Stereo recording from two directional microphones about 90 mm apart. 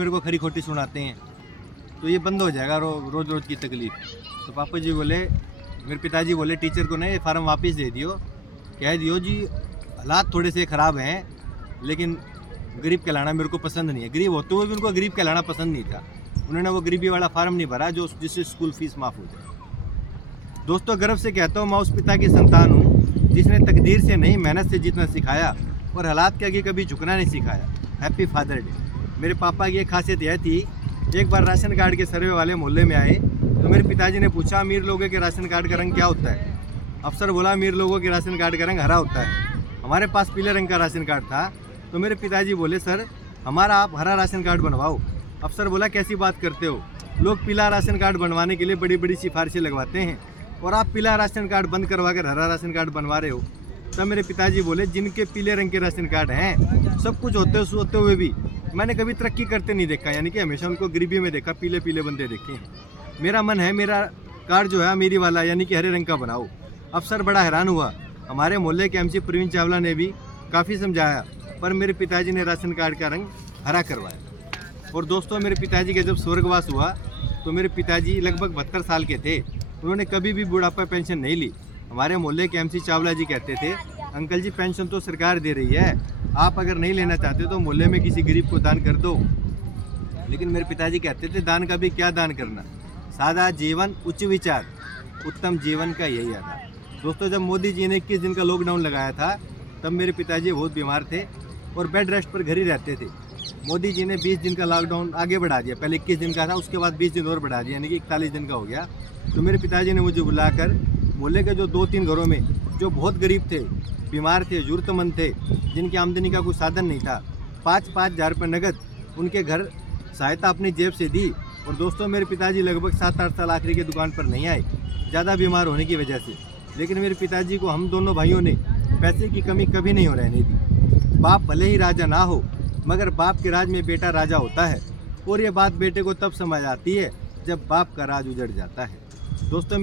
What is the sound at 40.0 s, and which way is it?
Speech, 35° left (ahead or behind).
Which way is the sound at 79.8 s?
40° left (ahead or behind).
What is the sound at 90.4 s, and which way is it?
Speech, 30° left (ahead or behind).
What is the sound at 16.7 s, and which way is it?
Speech, 45° left (ahead or behind).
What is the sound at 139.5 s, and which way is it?
Speech, 45° left (ahead or behind).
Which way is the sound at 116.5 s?
40° left (ahead or behind).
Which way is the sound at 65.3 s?
30° left (ahead or behind).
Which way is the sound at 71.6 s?
30° left (ahead or behind).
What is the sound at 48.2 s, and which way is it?
Speech, 30° left (ahead or behind).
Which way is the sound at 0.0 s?
45° left (ahead or behind).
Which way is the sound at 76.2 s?
40° left (ahead or behind).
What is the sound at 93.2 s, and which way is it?
Speech, 35° left (ahead or behind).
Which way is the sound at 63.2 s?
25° left (ahead or behind).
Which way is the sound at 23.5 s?
30° left (ahead or behind).